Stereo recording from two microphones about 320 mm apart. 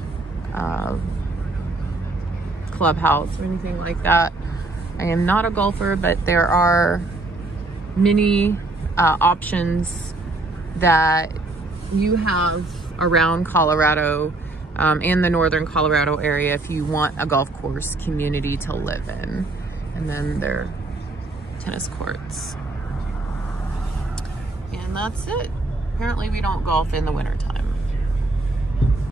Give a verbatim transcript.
uh, clubhouse or anything like that. I am not a golfer, but there are many uh, options that you have around Colorado um, and the northern Colorado area if you want a golf course community to live in. And then there are tennis courts. And that's it. Apparently we don't golf in the wintertime.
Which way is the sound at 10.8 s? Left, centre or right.
Centre.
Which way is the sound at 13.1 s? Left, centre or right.
Centre.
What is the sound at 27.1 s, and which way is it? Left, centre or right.
Speech, centre.